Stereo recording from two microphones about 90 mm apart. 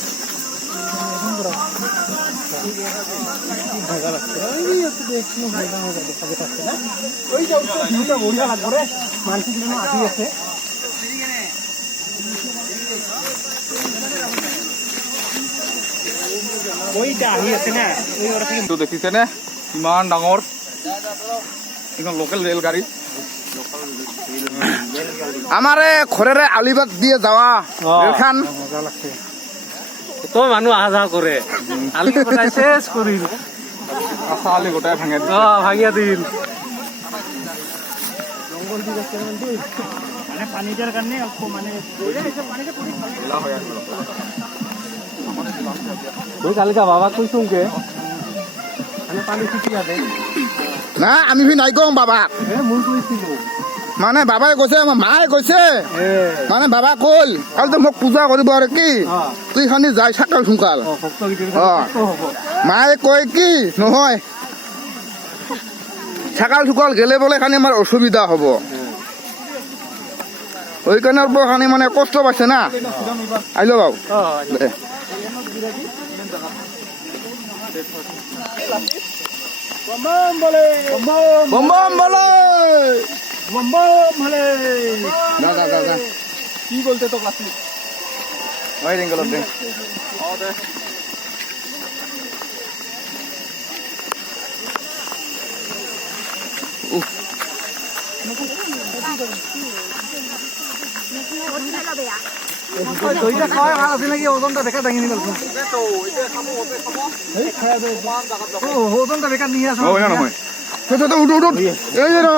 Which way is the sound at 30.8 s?
20° left (ahead or behind).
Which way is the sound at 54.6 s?
80° right.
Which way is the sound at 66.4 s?
20° right (ahead or behind).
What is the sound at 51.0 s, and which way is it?
Speech, 55° right (ahead or behind).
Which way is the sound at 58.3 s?
45° right (ahead or behind).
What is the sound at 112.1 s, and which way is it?
Speech, 20° right (ahead or behind).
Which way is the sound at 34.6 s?
5° right (ahead or behind).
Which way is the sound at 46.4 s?
50° right (ahead or behind).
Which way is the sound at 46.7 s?
70° right (ahead or behind).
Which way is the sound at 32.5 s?
10° left (ahead or behind).